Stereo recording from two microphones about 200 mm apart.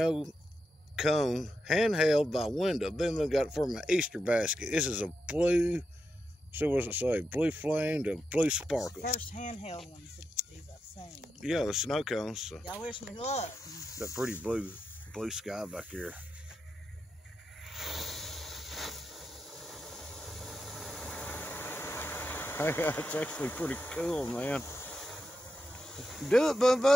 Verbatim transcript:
cone, handheld by window. Then they got it for my Easter basket. This is a blue, see what's it say? Blue flame to blue sparkle. First handheld ones that I've seen. Yeah, the snow cones. So. Y'all wish me luck. That pretty blue, blue sky back here. It's actually pretty cool, man. Do it, bud.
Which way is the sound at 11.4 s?
Centre (ahead or behind).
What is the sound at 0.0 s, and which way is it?
Speech, centre (ahead or behind).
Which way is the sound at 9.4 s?
35° left (ahead or behind).